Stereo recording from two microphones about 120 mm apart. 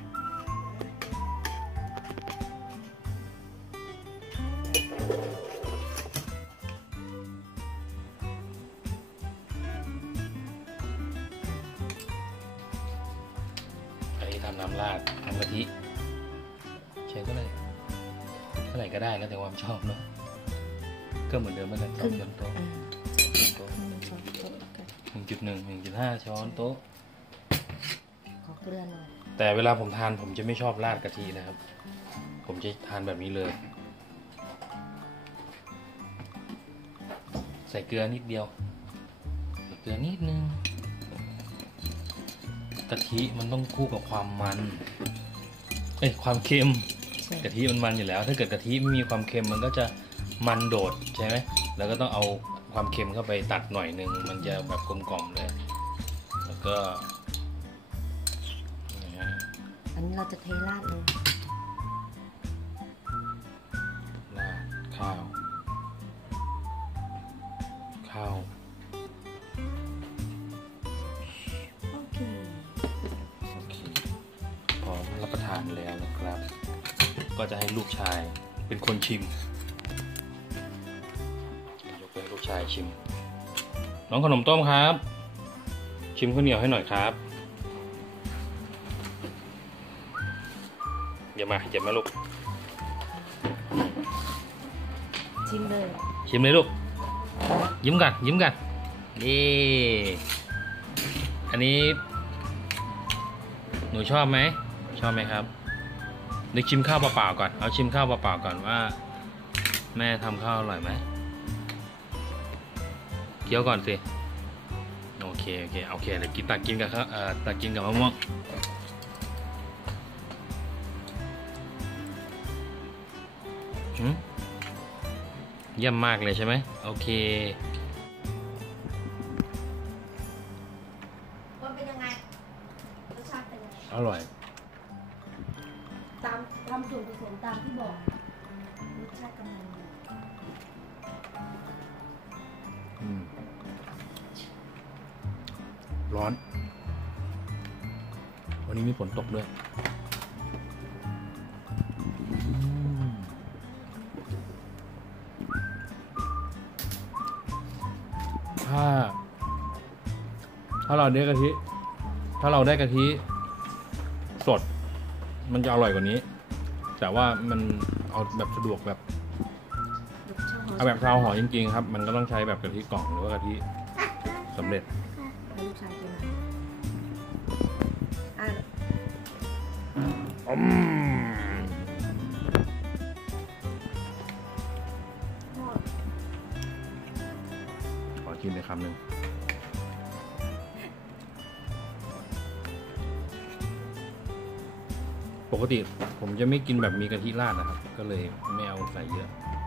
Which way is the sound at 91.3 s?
10° left (ahead or behind).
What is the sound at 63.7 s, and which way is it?
Music, centre (ahead or behind).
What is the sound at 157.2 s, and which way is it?
Whistling, centre (ahead or behind).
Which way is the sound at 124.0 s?
Centre (ahead or behind).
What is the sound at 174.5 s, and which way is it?
Speech, 20° right (ahead or behind).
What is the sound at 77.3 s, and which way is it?
Speech, centre (ahead or behind).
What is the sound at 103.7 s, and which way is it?
Speech, centre (ahead or behind).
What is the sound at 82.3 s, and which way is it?
Speech, 5° left (ahead or behind).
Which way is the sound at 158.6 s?
25° right (ahead or behind).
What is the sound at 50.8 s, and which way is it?
Speech, centre (ahead or behind).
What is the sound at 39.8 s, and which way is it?
Speech, 10° right (ahead or behind).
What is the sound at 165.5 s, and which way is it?
Speech, 20° right (ahead or behind).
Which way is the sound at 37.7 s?
Centre (ahead or behind).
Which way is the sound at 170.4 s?
Centre (ahead or behind).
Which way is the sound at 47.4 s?
5° right (ahead or behind).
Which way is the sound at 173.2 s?
15° right (ahead or behind).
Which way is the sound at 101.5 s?
5° left (ahead or behind).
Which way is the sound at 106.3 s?
Centre (ahead or behind).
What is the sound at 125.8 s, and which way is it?
Speech, 5° left (ahead or behind).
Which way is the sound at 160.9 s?
20° right (ahead or behind).